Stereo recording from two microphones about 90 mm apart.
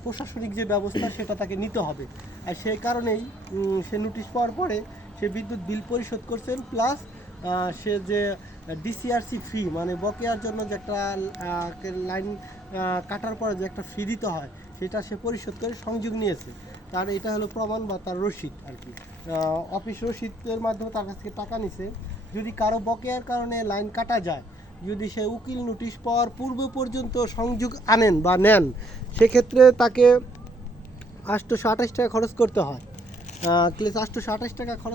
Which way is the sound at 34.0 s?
30° left (ahead or behind).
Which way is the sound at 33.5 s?
55° left (ahead or behind).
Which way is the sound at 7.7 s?
35° left (ahead or behind).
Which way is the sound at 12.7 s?
25° left (ahead or behind).